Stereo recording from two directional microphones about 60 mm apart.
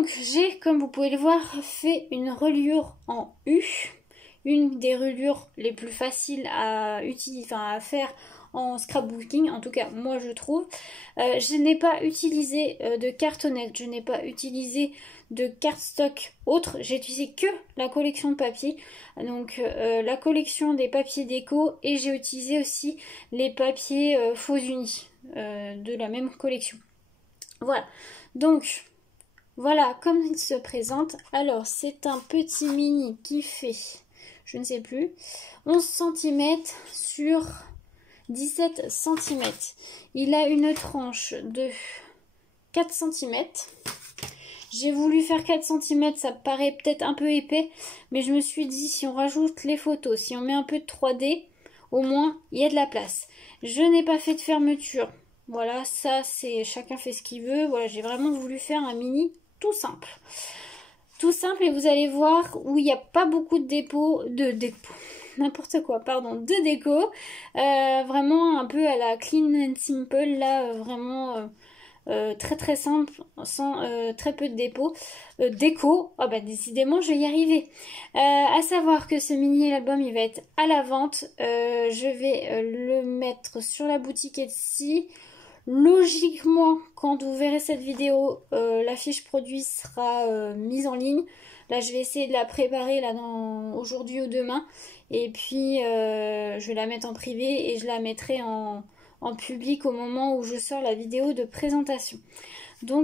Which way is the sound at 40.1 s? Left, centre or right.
Left.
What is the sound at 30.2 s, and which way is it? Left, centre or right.
Speech, left.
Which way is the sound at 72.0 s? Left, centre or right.
Left.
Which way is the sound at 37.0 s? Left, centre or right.
Left.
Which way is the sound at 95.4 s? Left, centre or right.
Left.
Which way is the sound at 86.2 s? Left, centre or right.
Left.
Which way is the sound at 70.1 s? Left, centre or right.
Centre.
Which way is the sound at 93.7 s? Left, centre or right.
Left.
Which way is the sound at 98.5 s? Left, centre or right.
Centre.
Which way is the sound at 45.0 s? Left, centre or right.
Left.